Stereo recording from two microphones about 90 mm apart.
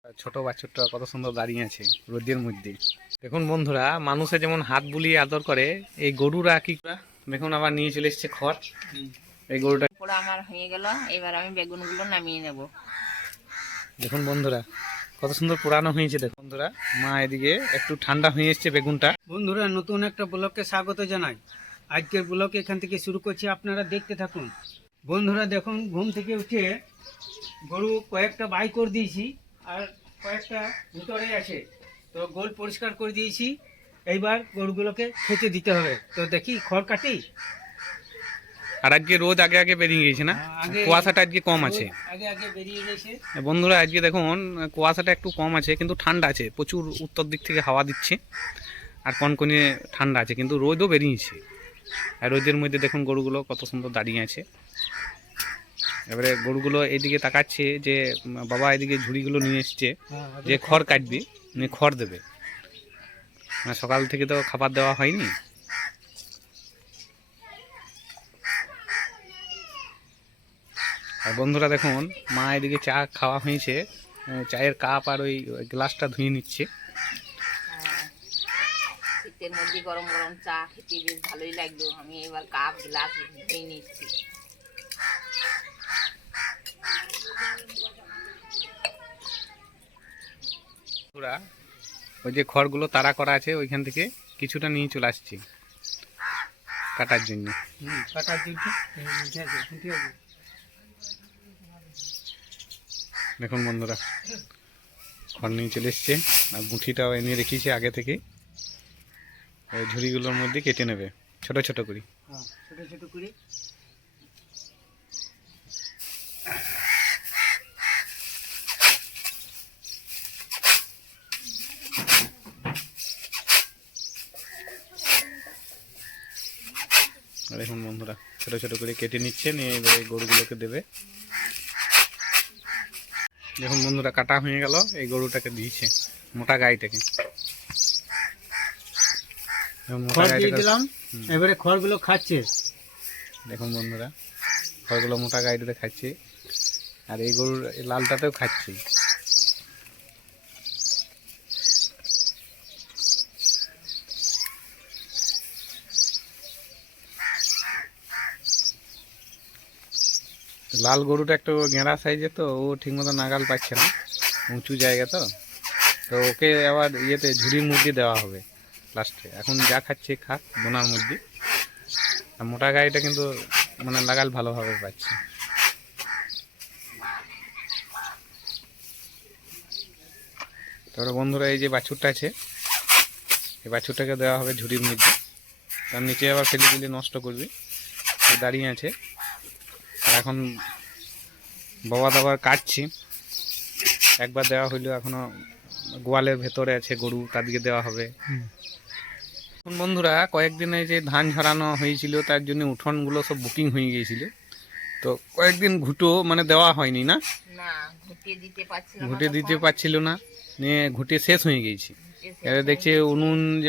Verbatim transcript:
ছোট বাছুরটা কত সুন্দর দাঁড়িয়ে আছে রোদের মধ্যে। দেখুন বন্ধুরা, মানুষে যেমন হাত বুলিয়ে আদর করে, এই গরুরা কি দেখুন আবার নিয়ে চলে এসছে খড়। এই গরুটা পুরো আমার হয়ে গেল, এবার আমি বেগুনগুলো নামিয়ে নেব। দেখুন বন্ধুরা কত সুন্দর পুরানো হয়েছে। দেখুন বন্ধুরা, মা এদিকে একটু ঠান্ডা হয়ে এসছে বেগুনটা। বন্ধুরা নতুন একটা ব্লগকে স্বাগত জানাই। আজকের ব্লগ এখান থেকে শুরু করছি, আপনারা দেখতে থাকুন। বন্ধুরা দেখুন, ঘুম থেকে উঠে গরু কয়েকটা বাই করে দিয়েছি আর কয়েকটা ভিতরে আছে, তো গোল পরিষ্কার করে দিয়েছি। এইবার গরুগুলোকে খেতে দিতে হবে, তো দেখি খড় কাটি। আর আজকে রোদ আগে আগে বেরিয়ে গেছে না, কুয়াশাটা আজকে কম আছে, আগে আগে বেরিয়ে গেছে। বন্ধুরা আজকে দেখুন কুয়াশাটা একটু কম আছে, কিন্তু ঠান্ডা আছে, প্রচুর উত্তর দিক থেকে হাওয়া দিচ্ছে আর কনকনে ঠান্ডা আছে, কিন্তু রোদও বেরিয়েছে। আর রোদের মধ্যে দেখুন গরুগুলো কত সুন্দর দাঁড়িয়ে আছে। এবারে গরুগুলো এইদিকে তাকাচ্ছে যে বাবা এদিকে ঝুড়িগুলো নিয়ে এসছে, যে খড় কাটবি নিয়ে খড় দেবে। মানে সকাল থেকে তো খাবার দেওয়া হয়নি। আর বন্ধুরা দেখুন, মা এদিকে চা খাওয়া হয়েছে, চায়ের কাপ আর ওই গ্লাসটা ধুয়ে নিচ্ছে। শীতের মধ্যে গরম গরম চা খেতে বেশ ভালোই লাগলো। আমি এবার কাপ গ্লাস ধুয়ে নিচ্ছি। ওই যে খড়গুলো তাড়া করা আছে, ওইখান থেকে কিছুটা নিয়ে চলে আসছি কাটার জন্য। কাটার জন্য দেখুন বন্ধুরা, খড় নিয়ে চলে এসছে আর গুঁঠিটাও এনে রেখেছে আগে থেকে। ওই ঝুড়িগুলোর মধ্যে কেটে নেবে ছোট ছোট করে, ছোট ছোট করে। দেখুন বন্ধুরা ছোট ছোট করে কেটে নিচ্ছে, নিয়ে এবারে গরুগুলোকে দেবে। দেখুন বন্ধুরা কাটা হয়ে গেল, এই গরুটাকে দিয়েছে মোটা গাইটাকে। এবারে খড়গুলো খাচ্ছে। দেখুন বন্ধুরা খড়গুলো মোটা গাইটাতে খাচ্ছে, আর এই গরুর লালটাতেও খাচ্ছে। লাল গরুটা একটু গেঁড়া সাইজে, তো ও ঠিক মতো নাগাল পাচ্ছে না, উঁচু জায়গা তো তো ওকে আবার ইয়েতে ঝুড়ির মধ্যে দেওয়া হবে লাস্টে। এখন যা খাচ্ছে খাক বোনার মধ্যে। আর মোটা গাড়িটা কিন্তু মানে নাগাল ভালোভাবে পাচ্ছে। তারপরে বন্ধুরা এই যে বাছুরটা আছে, এই বাছুরটাকে দেওয়া হবে ঝুড়ির মধ্যে। তার নিচে আবার ফেলে দিলে নষ্ট করবে, দাঁড়িয়ে আছে। এখন বাবা দাবার কাটছি, একবার দেওয়া হইলো, এখনো গোয়ালের ভেতরে আছে গরু, তাদেরকে দেওয়া হবে। এখন বন্ধুরা কয়েকদিনে যে ধান ঝরানো হয়েছিল, তার জন্য উঠোনগুলো সব বুকিং হয়ে গিয়েছিল, তো কয়েকদিন ঘুঁটো মানে দেওয়া হয়নি না, ঘুঁটে দিতে পারছিল না, নিয়ে ঘুঁটে শেষ হয়ে গেছে। এবার দেখছি উনুন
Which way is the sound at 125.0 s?
5° right (ahead or behind).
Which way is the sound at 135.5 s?
20° right (ahead or behind).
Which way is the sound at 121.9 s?
5° right (ahead or behind).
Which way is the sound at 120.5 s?
15° right (ahead or behind).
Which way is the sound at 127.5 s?
5° right (ahead or behind).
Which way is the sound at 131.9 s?
15° right (ahead or behind).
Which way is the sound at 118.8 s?
10° right (ahead or behind).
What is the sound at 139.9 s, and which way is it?
Speech, 5° left (ahead or behind).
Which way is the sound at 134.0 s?
20° right (ahead or behind).